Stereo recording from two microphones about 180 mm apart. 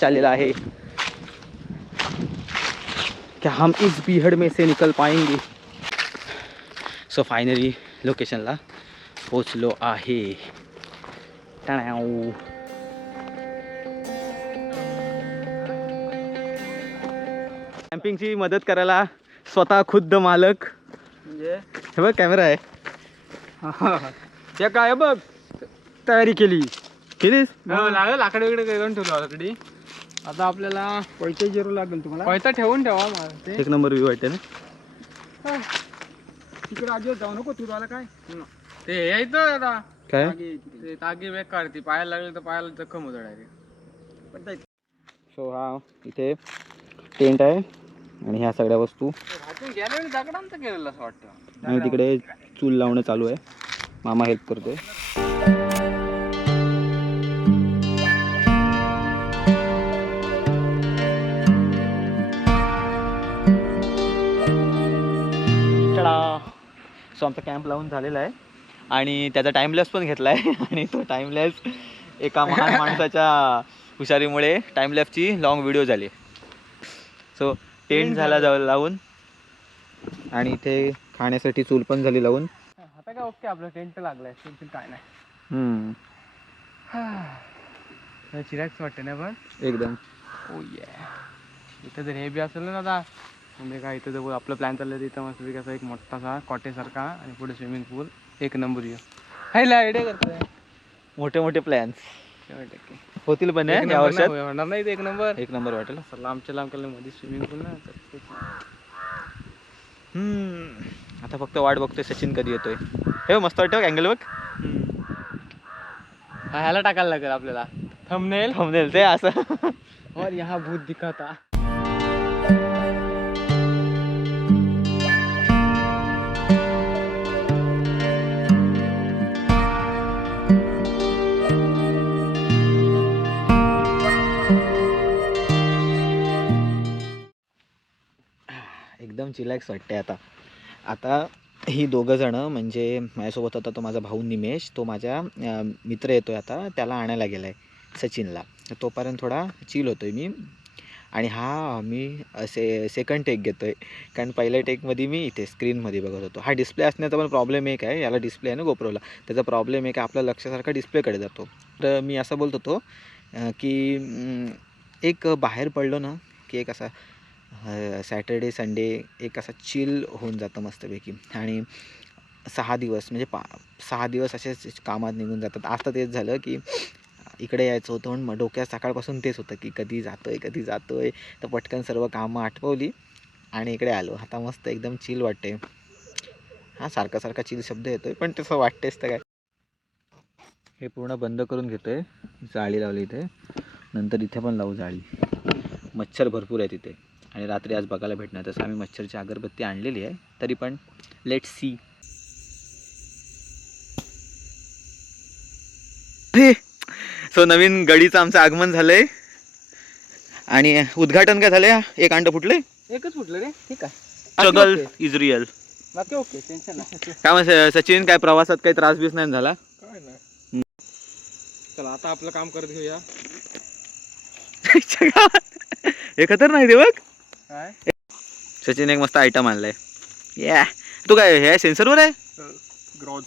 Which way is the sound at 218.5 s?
20° right (ahead or behind).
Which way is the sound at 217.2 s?
Centre (ahead or behind).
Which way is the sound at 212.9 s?
30° right (ahead or behind).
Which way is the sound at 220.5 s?
50° right (ahead or behind).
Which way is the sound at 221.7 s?
45° right (ahead or behind).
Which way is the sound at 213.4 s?
5° right (ahead or behind).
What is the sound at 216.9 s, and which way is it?
Speech, 25° right (ahead or behind).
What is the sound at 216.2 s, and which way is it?
Cricket, 5° left (ahead or behind).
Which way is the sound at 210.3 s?
25° right (ahead or behind).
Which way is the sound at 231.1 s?
15° right (ahead or behind).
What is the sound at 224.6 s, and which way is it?
Speech, centre (ahead or behind).